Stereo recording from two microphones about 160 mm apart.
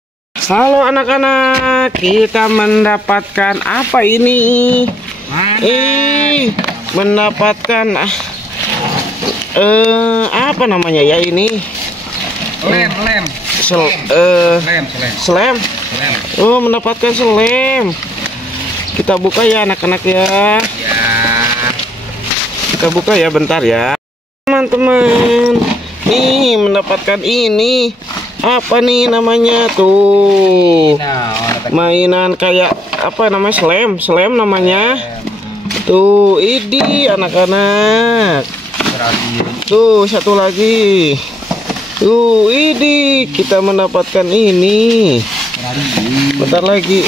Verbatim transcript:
Halo anak-anak, kita mendapatkan apa ini? Mana? Eh, mendapatkan eh apa namanya ya ini? Lem, lem. Sel, eh, lem, selem. Selem. Oh, mendapatkan selem. Kita buka ya anak-anak ya. Ya. Kita buka ya, bentar ya. Teman-teman, nih mendapatkan ini. Apa nih namanya tuh? Mainan kayak apa namanya? Selem, selem namanya. Tuh, ini anak-anak. Tuh, satu lagi. Tuh, ini kita mendapatkan ini. Bentar lagi.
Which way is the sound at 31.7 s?
5° right (ahead or behind).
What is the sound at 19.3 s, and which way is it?
Speech, 5° left (ahead or behind).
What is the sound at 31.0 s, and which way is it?
Speech, 25° left (ahead or behind).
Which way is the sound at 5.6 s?
40° left (ahead or behind).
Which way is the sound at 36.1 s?
10° right (ahead or behind).